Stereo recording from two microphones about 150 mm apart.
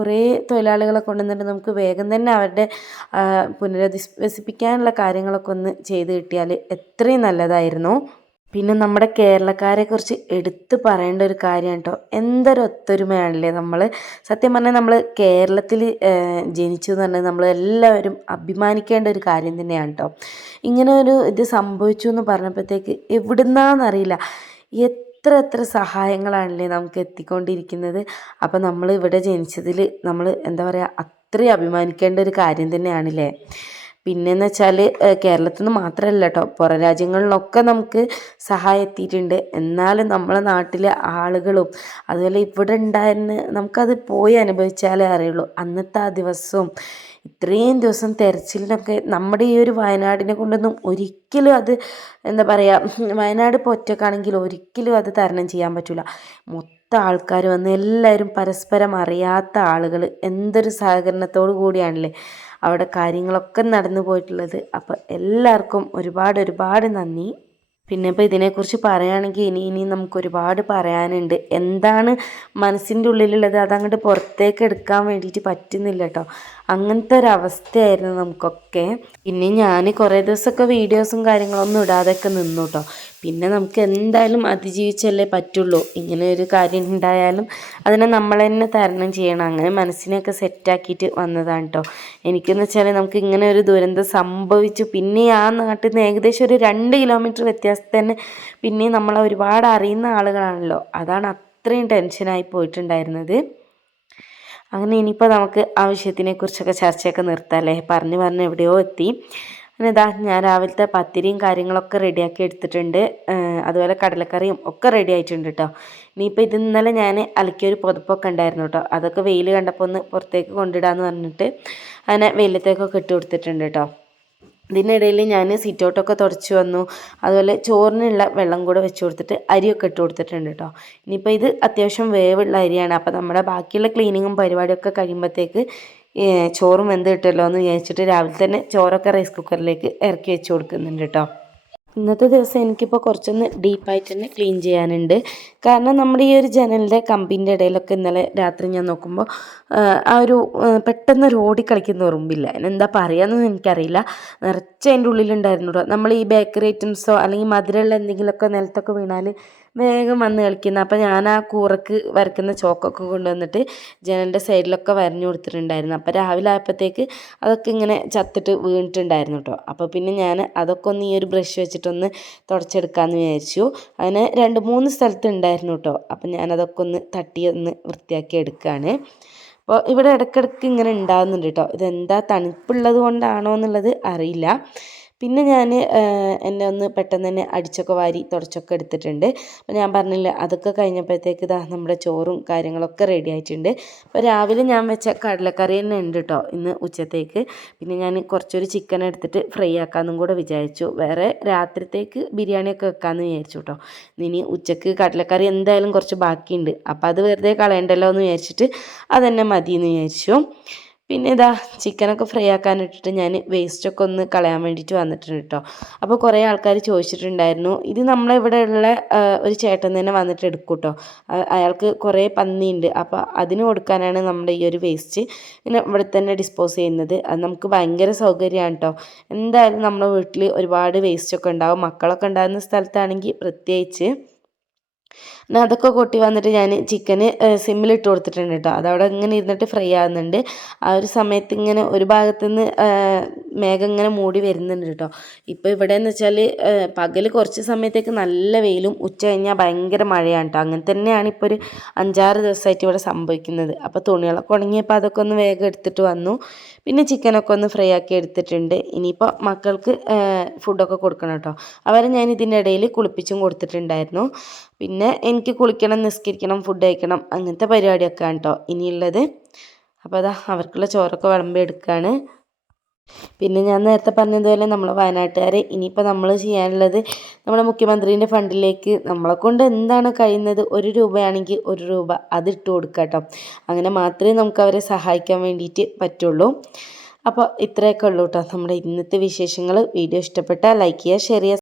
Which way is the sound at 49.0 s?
15° left (ahead or behind).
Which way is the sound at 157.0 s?
Centre (ahead or behind).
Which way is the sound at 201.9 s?
Centre (ahead or behind).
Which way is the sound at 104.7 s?
5° left (ahead or behind).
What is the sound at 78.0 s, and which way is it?
Speech, 20° left (ahead or behind).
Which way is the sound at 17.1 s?
20° left (ahead or behind).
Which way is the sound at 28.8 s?
Centre (ahead or behind).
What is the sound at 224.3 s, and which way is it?
Speech, 5° left (ahead or behind).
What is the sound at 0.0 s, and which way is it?
A woman's voice, centre (ahead or behind).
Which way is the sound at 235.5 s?
5° left (ahead or behind).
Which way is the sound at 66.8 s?
10° left (ahead or behind).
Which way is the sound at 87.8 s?
5° left (ahead or behind).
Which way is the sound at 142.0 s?
20° right (ahead or behind).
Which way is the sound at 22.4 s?
Centre (ahead or behind).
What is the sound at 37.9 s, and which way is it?
A woman's voice, centre (ahead or behind).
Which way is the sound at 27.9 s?
Centre (ahead or behind).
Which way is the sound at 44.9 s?
Centre (ahead or behind).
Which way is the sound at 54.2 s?
Centre (ahead or behind).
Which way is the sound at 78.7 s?
5° left (ahead or behind).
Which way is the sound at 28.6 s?
20° left (ahead or behind).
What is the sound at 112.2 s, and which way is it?
A woman's voice, 10° left (ahead or behind).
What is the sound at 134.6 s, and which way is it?
A woman's voice, 10° left (ahead or behind).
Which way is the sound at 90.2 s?
10° left (ahead or behind).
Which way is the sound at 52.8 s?
10° left (ahead or behind).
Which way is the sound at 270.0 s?
Centre (ahead or behind).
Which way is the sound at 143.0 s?
5° right (ahead or behind).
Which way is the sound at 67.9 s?
Centre (ahead or behind).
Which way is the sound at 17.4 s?
Centre (ahead or behind).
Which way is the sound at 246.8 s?
Centre (ahead or behind).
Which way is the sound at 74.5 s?
15° left (ahead or behind).